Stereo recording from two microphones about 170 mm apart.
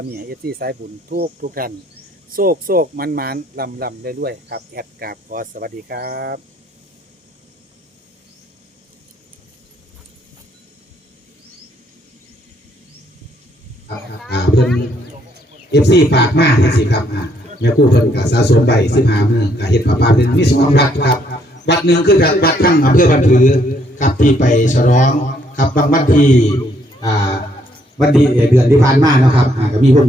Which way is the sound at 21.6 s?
70° left (ahead or behind).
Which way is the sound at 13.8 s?
80° left.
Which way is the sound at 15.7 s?
75° left (ahead or behind).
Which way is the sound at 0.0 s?
65° right (ahead or behind).